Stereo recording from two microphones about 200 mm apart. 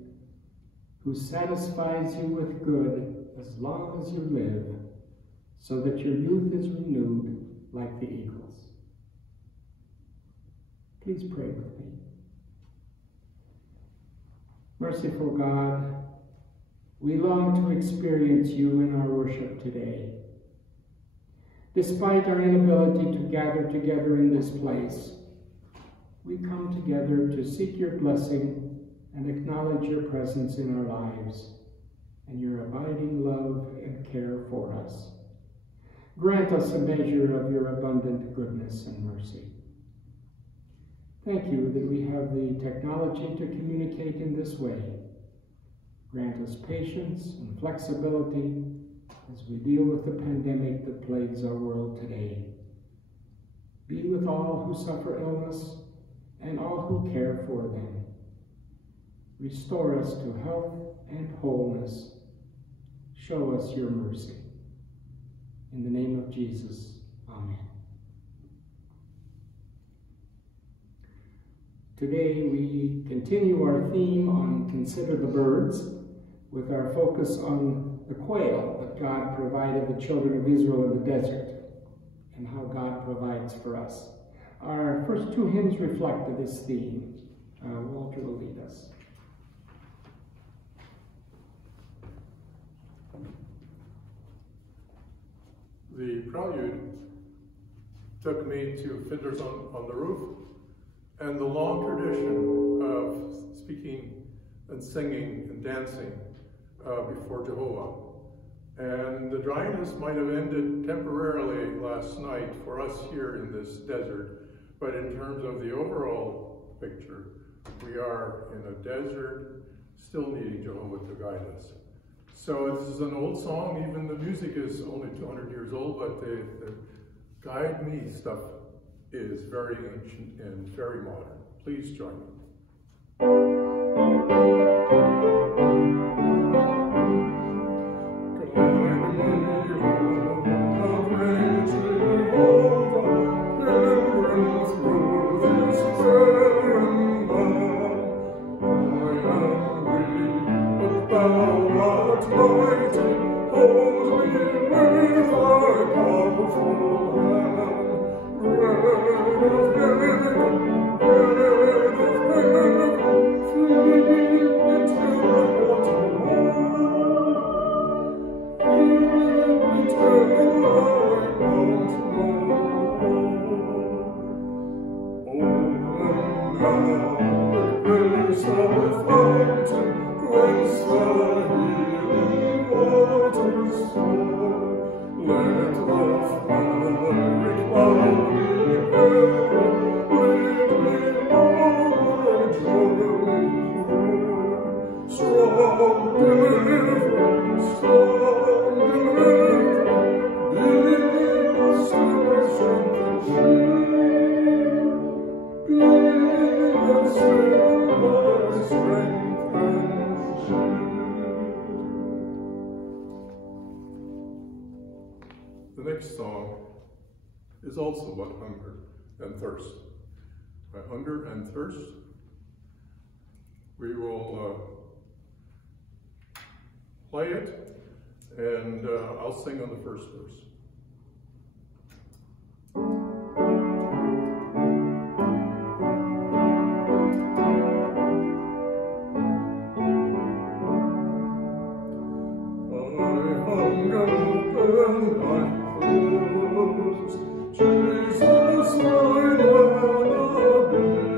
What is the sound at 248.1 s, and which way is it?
Music, 45° right (ahead or behind).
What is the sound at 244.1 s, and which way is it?
Music, 40° right (ahead or behind).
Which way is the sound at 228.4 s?
10° right (ahead or behind).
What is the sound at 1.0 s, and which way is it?
A man's voice, 30° right (ahead or behind).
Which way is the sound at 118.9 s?
10° right (ahead or behind).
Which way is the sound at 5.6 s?
30° right (ahead or behind).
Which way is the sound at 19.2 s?
30° right (ahead or behind).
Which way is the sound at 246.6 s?
10° right (ahead or behind).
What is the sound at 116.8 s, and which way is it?
Speech, 10° right (ahead or behind).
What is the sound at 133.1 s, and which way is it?
Music, 40° right (ahead or behind).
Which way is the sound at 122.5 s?
10° right (ahead or behind).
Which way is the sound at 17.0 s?
30° right (ahead or behind).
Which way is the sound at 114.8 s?
10° right (ahead or behind).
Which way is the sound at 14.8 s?
30° right (ahead or behind).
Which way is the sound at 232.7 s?
35° right (ahead or behind).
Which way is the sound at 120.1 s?
10° right (ahead or behind).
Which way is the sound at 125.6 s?
10° right (ahead or behind).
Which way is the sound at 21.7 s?
30° right (ahead or behind).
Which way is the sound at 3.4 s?
30° right (ahead or behind).